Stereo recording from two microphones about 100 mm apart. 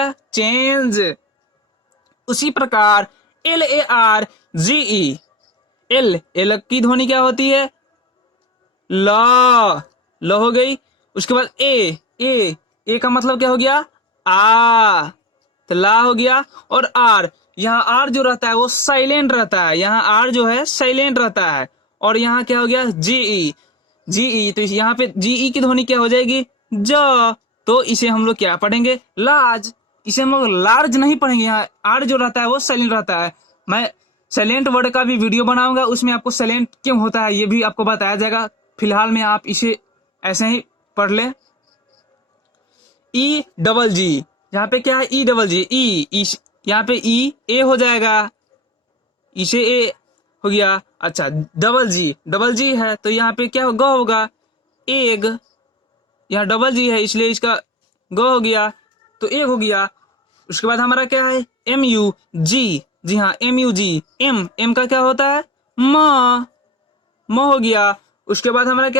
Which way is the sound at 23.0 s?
45° left (ahead or behind).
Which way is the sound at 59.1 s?
40° left (ahead or behind).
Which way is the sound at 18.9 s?
45° left (ahead or behind).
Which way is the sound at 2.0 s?
40° left (ahead or behind).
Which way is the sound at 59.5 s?
30° left (ahead or behind).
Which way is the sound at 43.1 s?
45° left (ahead or behind).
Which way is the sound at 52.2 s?
40° left (ahead or behind).